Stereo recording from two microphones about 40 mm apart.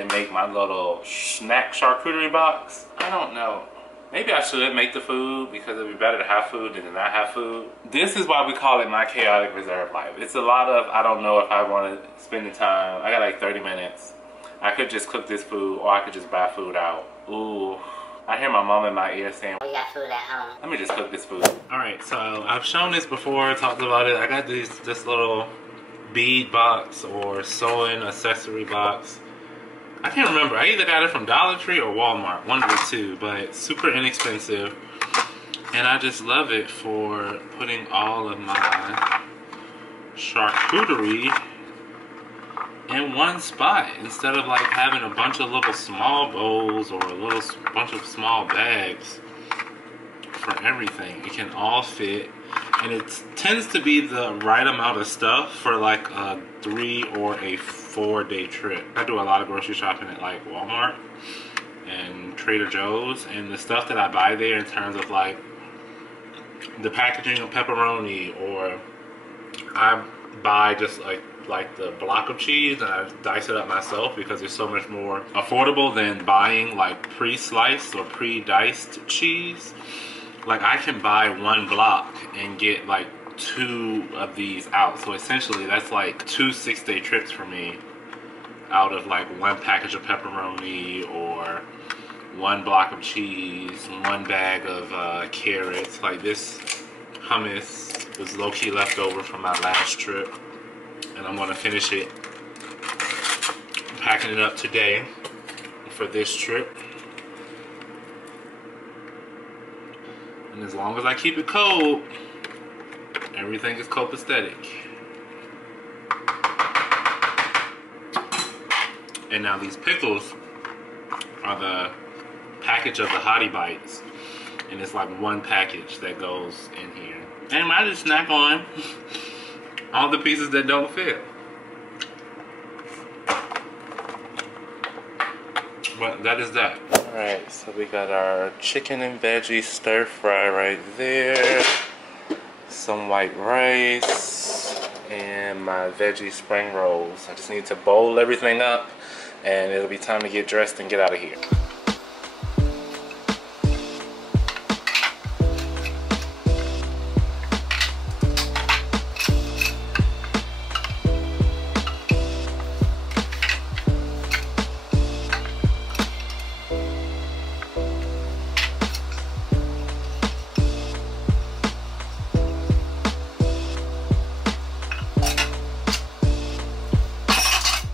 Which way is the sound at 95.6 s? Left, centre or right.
Centre.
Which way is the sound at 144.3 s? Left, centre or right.
Centre.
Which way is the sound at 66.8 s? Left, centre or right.
Centre.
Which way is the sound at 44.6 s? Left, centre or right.
Centre.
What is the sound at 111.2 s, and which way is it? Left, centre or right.
Speech, centre.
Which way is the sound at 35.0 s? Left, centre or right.
Centre.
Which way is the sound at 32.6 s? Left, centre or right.
Centre.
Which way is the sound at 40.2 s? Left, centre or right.
Centre.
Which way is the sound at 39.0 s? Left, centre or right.
Left.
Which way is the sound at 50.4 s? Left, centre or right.
Centre.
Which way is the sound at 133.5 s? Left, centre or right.
Centre.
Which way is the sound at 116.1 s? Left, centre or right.
Centre.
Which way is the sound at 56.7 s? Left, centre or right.
Centre.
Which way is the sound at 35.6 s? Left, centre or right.
Centre.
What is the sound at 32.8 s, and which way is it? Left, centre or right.
Speech, centre.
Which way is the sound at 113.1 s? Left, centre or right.
Centre.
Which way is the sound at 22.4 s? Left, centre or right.
Centre.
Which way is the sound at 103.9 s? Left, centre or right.
Centre.